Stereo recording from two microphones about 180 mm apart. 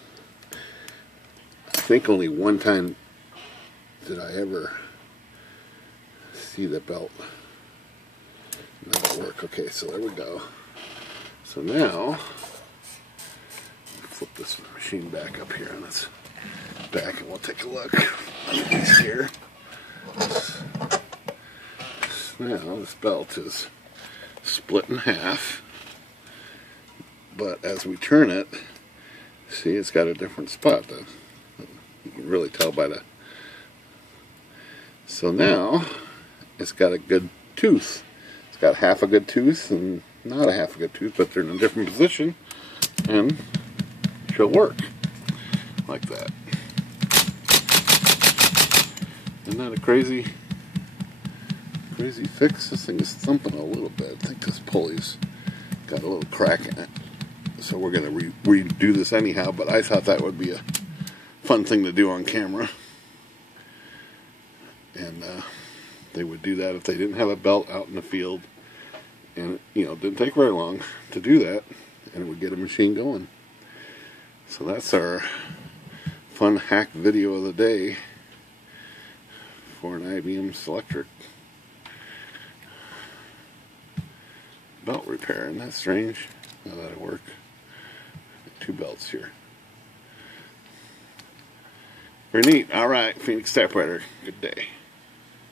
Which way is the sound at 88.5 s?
10° left (ahead or behind).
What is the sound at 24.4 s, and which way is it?
Speech, 10° left (ahead or behind).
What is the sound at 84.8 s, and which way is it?
Speech, 10° left (ahead or behind).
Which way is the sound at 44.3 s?
10° left (ahead or behind).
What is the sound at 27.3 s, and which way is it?
Speech, 5° left (ahead or behind).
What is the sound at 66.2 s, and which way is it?
Speech, 10° left (ahead or behind).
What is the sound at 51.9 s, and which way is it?
Speech, 25° left (ahead or behind).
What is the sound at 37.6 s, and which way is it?
Speech, 25° left (ahead or behind).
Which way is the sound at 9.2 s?
20° left (ahead or behind).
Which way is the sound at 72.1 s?
20° left (ahead or behind).